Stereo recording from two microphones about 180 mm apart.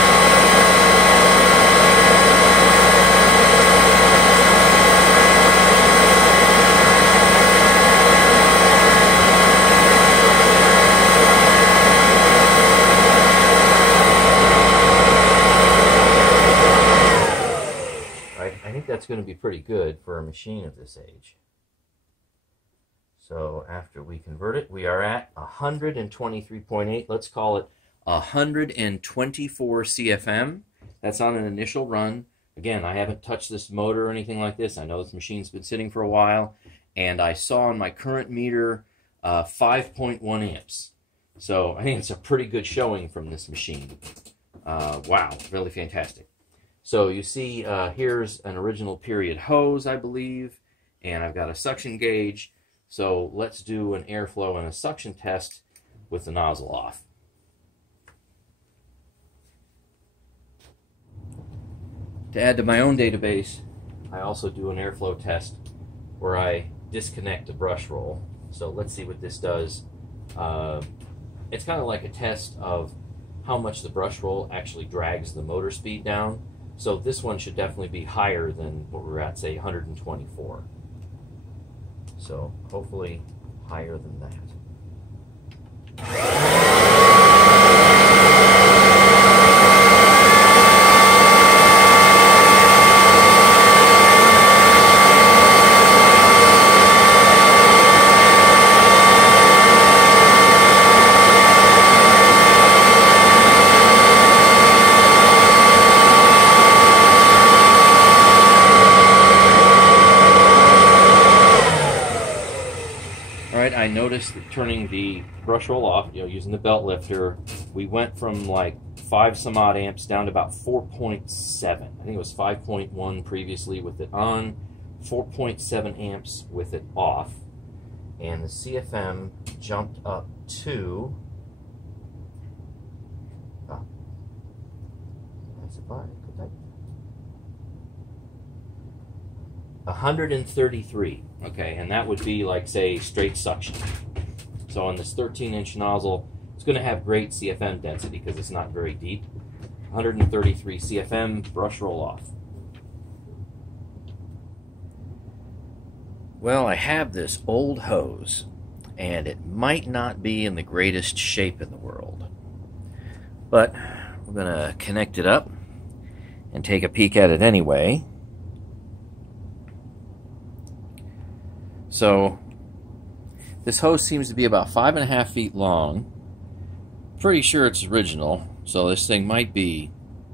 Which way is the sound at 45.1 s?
60° left (ahead or behind).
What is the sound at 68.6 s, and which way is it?
Speech, 15° left (ahead or behind).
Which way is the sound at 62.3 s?
50° left (ahead or behind).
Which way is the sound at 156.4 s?
5° left (ahead or behind).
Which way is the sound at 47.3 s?
15° left (ahead or behind).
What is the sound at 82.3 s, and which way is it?
Speech, 15° left (ahead or behind).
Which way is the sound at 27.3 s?
25° left (ahead or behind).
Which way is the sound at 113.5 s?
60° left (ahead or behind).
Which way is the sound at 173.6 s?
10° right (ahead or behind).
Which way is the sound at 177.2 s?
35° right (ahead or behind).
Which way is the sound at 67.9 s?
25° left (ahead or behind).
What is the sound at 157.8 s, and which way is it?
A man's voice, 15° left (ahead or behind).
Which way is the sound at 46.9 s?
30° left (ahead or behind).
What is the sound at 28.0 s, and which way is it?
Speech, 60° left (ahead or behind).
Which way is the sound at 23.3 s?
10° left (ahead or behind).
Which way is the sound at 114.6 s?
40° left (ahead or behind).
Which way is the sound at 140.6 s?
35° left (ahead or behind).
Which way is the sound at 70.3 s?
35° left (ahead or behind).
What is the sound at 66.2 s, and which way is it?
Speech, 30° left (ahead or behind).